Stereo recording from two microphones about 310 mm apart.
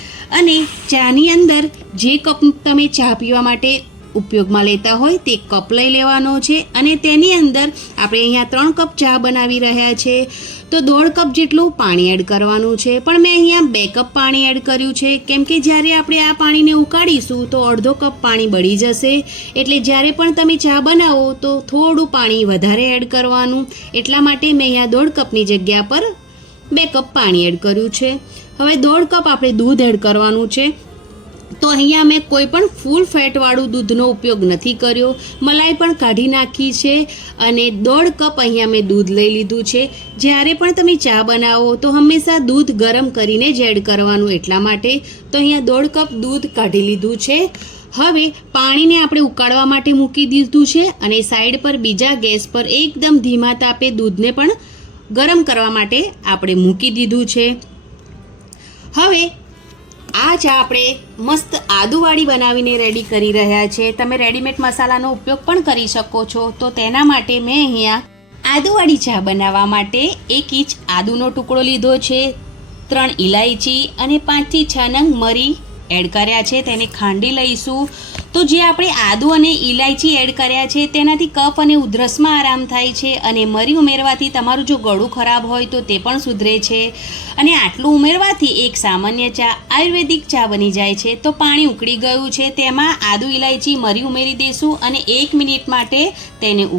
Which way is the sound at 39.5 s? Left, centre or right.
Left.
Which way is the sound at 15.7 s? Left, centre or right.
Left.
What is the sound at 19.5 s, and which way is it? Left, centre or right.
A woman's voice, left.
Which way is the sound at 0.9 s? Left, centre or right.
Left.